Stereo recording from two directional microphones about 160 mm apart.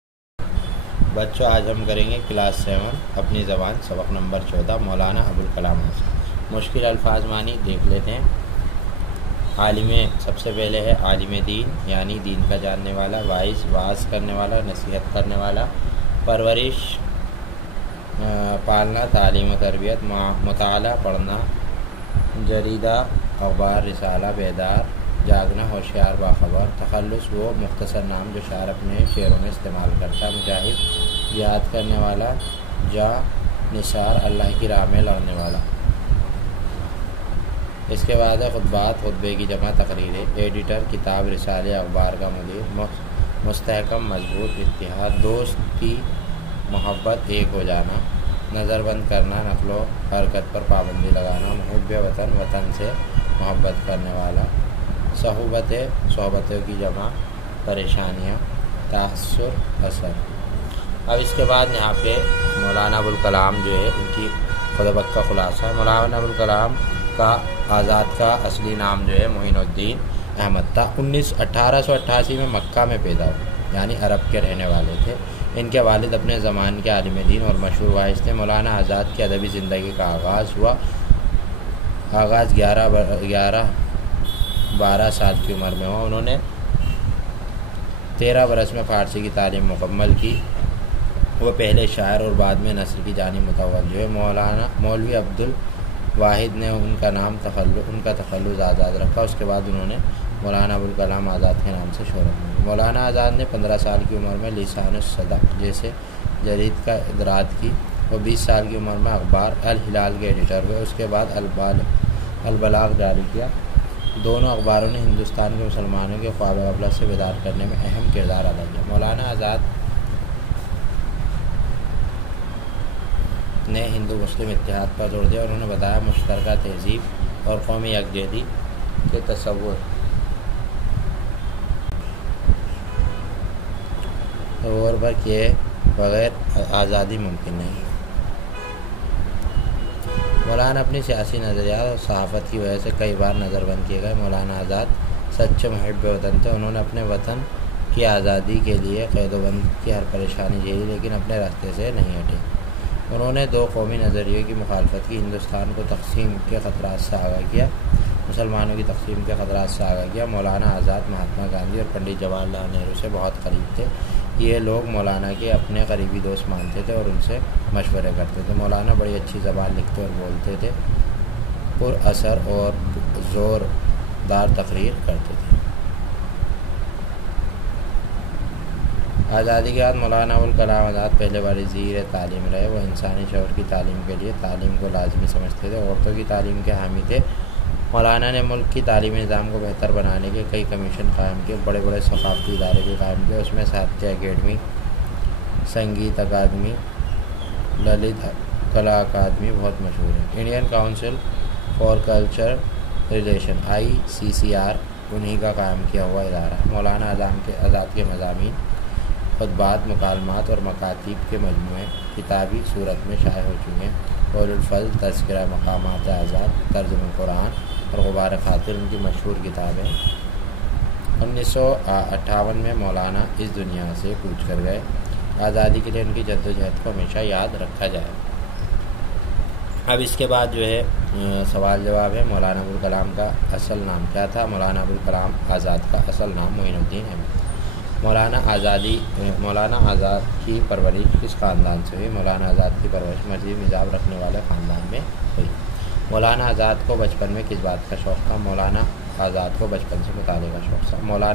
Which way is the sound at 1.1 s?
45° left (ahead or behind).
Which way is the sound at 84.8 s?
65° left (ahead or behind).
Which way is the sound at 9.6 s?
40° left (ahead or behind).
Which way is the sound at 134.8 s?
60° left (ahead or behind).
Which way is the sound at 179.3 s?
60° left (ahead or behind).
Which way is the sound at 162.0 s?
45° left (ahead or behind).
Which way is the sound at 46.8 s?
45° left (ahead or behind).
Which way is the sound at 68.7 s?
15° left (ahead or behind).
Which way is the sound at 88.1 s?
55° left (ahead or behind).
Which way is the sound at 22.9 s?
45° left (ahead or behind).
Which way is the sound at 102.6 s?
55° left (ahead or behind).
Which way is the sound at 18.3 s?
50° left (ahead or behind).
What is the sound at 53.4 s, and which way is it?
Speech, 55° left (ahead or behind).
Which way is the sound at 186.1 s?
60° left (ahead or behind).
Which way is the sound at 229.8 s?
45° left (ahead or behind).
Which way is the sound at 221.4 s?
65° left (ahead or behind).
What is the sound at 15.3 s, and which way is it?
Speech, 30° left (ahead or behind).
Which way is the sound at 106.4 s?
55° left (ahead or behind).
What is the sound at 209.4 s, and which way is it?
Speech, 60° left (ahead or behind).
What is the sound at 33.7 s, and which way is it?
Speech, 60° left (ahead or behind).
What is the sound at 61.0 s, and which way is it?
Speech, 35° left (ahead or behind).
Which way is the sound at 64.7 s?
50° left (ahead or behind).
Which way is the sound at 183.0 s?
60° left (ahead or behind).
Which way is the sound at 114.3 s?
55° left (ahead or behind).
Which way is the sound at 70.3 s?
50° left (ahead or behind).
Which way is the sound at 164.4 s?
55° left (ahead or behind).